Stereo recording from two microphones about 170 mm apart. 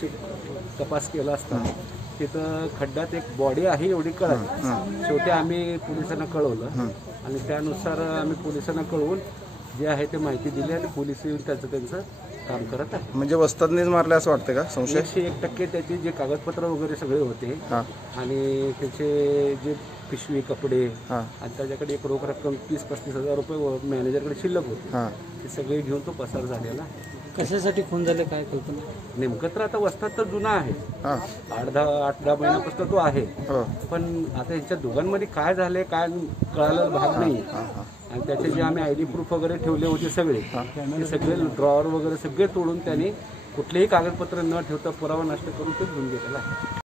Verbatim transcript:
तपास केला असता तिथं खड्ड्यात एक बॉडी आहे एवढी कळली. शेवटी आम्ही पोलिसांना कळवलं आणि त्यानुसार आम्ही पोलिसांना कळवून जे आहे ते माहिती दिली आणि पोलीस येऊन त्याचं त्यांचं काम करत आहे. म्हणजे वस्तादनीच मारले असं वाटतं का? संशय एकशे एक टक्के त्याचे जे कागदपत्र वगैरे सगळे होते आणि त्याचे जे पिशवी कपडे आणि त्याच्याकडे एक रोख रक्कम तीस पस्तीस हजार रुपये मॅनेजरकडे शिल्लक होते ते सगळे घेऊन तो पसार झालेला. कशासाठी खून झाले काय कल्पना नेमकं तर आता वस्ताद तर जुना आहे, आठ दहा आठ दहा महिन्यापासून तो आहे, पण आता यांच्या दोघांमध्ये काय झाले काय कळायला भाग नाही. आणि त्याचे जे आम्ही आय डी प्रूफ वगैरे ठेवले होते सगळे ते सगळे ड्रॉवर वगैरे सगळे तोडून त्याने कुठलेही कागदपत्र न ठेवता पुरावा नष्ट करून ते घेऊन गेलेला आहे.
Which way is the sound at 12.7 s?
Centre (ahead or behind).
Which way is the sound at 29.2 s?
5° left (ahead or behind).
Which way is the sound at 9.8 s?
5° left (ahead or behind).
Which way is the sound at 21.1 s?
Centre (ahead or behind).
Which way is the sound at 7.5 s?
5° left (ahead or behind).